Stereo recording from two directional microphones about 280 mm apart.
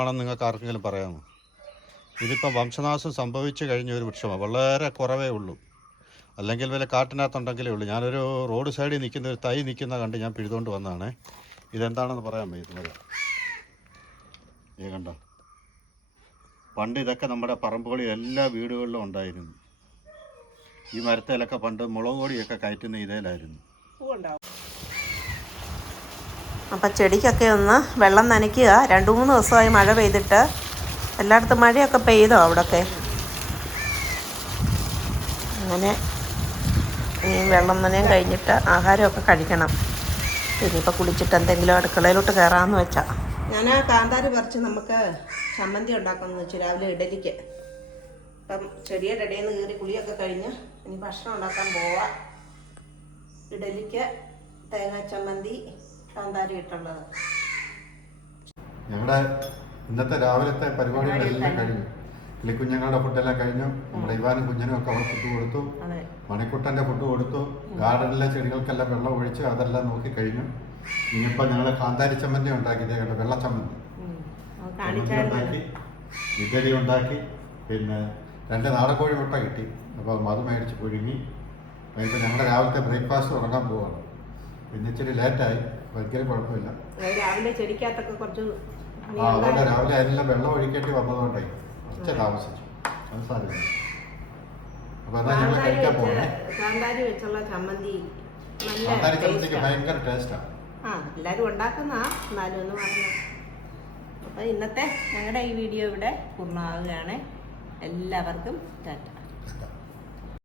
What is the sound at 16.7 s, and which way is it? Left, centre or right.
A man's voice, centre.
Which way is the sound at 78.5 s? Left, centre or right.
Centre.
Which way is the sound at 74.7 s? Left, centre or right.
Centre.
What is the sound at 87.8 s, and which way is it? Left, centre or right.
A woman's voice, centre.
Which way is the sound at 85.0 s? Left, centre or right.
Centre.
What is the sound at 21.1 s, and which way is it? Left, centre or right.
A man's voice, centre.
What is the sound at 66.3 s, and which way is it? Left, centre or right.
A man's voice, centre.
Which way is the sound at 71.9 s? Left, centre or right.
Centre.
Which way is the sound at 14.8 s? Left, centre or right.
Centre.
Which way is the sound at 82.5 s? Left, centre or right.
Centre.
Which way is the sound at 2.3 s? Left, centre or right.
Centre.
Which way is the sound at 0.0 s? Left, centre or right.
Centre.